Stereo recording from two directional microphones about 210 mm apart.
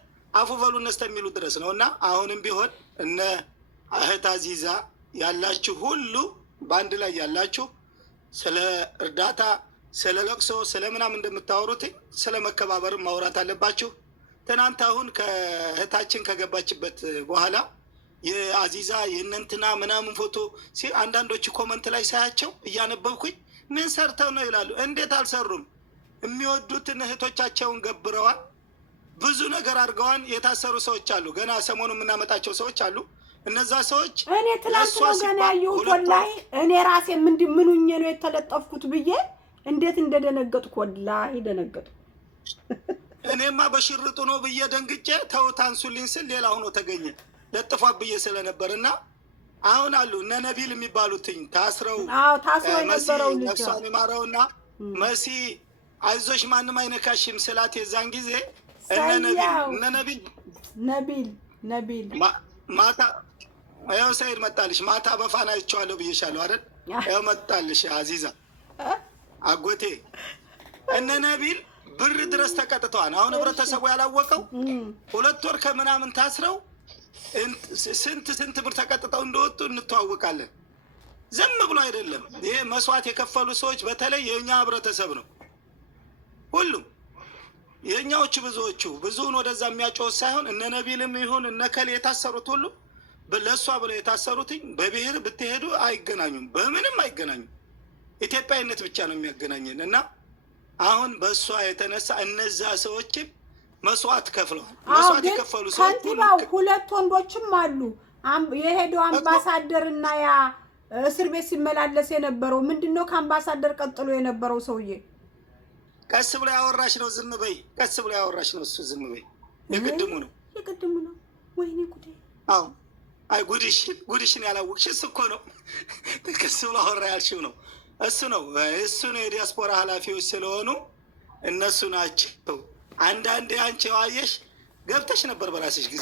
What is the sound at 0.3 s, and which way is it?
A man's voice, 30° right (ahead or behind).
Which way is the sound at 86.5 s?
30° right (ahead or behind).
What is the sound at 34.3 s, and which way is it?
A woman's voice, 10° right (ahead or behind).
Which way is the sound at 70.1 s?
5° right (ahead or behind).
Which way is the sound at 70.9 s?
30° right (ahead or behind).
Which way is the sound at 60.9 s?
20° right (ahead or behind).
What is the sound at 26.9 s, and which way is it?
A man's voice, 40° right (ahead or behind).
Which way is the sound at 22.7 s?
30° right (ahead or behind).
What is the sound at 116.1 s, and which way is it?
A man's voice, 30° right (ahead or behind).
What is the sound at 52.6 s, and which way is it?
A man's voice, 30° right (ahead or behind).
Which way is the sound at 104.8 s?
10° right (ahead or behind).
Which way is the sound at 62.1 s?
30° right (ahead or behind).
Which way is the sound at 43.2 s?
30° right (ahead or behind).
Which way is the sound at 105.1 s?
30° right (ahead or behind).